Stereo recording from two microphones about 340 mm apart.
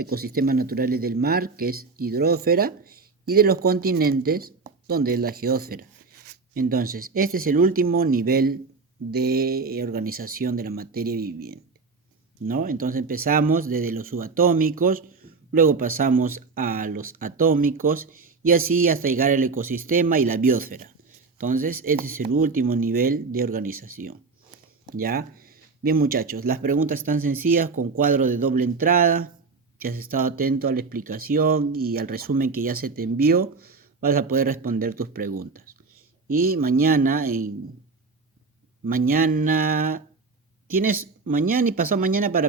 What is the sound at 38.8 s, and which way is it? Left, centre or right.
Speech, right.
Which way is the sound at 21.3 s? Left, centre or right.
Right.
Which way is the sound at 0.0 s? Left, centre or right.
Right.